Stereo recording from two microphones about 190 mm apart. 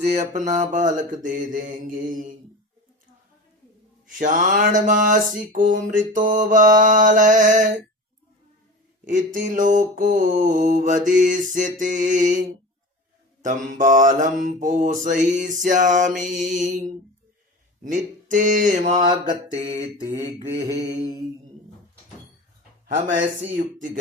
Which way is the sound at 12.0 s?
40° right (ahead or behind).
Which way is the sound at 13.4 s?
40° right (ahead or behind).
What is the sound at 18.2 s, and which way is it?
Mantra, 40° right (ahead or behind).